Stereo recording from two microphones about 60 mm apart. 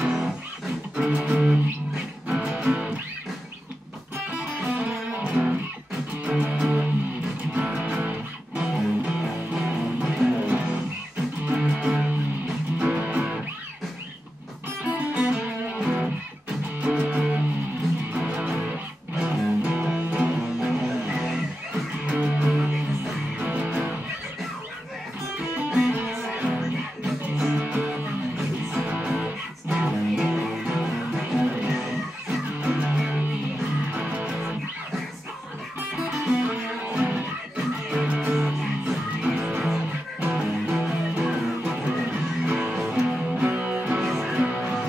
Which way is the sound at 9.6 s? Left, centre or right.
Right.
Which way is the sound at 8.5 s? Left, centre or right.
Centre.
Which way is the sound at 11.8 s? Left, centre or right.
Centre.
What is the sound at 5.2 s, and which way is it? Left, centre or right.
Music, centre.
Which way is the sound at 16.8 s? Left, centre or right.
Right.